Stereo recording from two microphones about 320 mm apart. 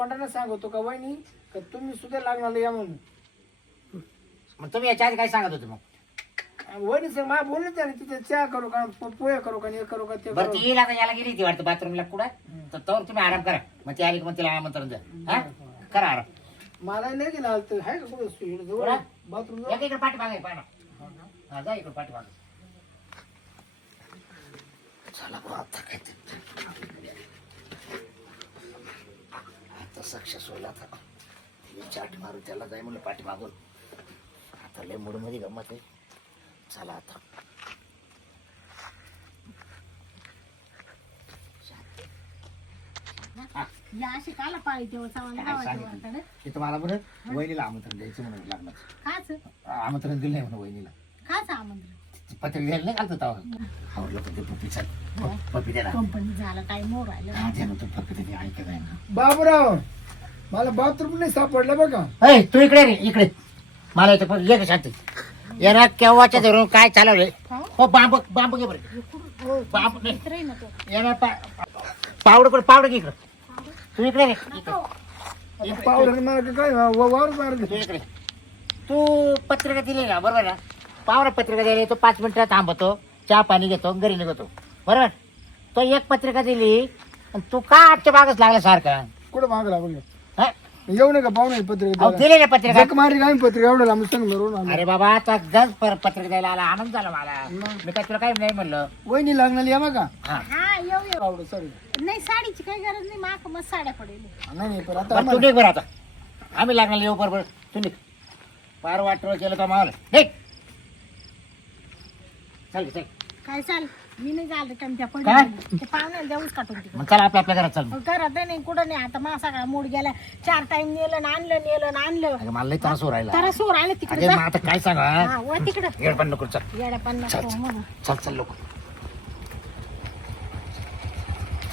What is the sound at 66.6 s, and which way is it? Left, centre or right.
Speech, right.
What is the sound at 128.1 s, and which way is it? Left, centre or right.
Speech, centre.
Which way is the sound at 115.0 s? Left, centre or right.
Centre.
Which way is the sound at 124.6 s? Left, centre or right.
Centre.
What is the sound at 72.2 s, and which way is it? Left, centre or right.
A man's voice, right.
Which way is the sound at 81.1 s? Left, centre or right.
Centre.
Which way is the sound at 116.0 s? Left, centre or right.
Centre.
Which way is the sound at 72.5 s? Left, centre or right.
Centre.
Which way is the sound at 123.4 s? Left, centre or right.
Right.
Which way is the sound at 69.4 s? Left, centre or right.
Centre.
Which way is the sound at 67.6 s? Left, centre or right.
Centre.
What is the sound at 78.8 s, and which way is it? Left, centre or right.
Speech, centre.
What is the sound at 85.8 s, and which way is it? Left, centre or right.
Speech, centre.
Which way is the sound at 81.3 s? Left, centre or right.
Centre.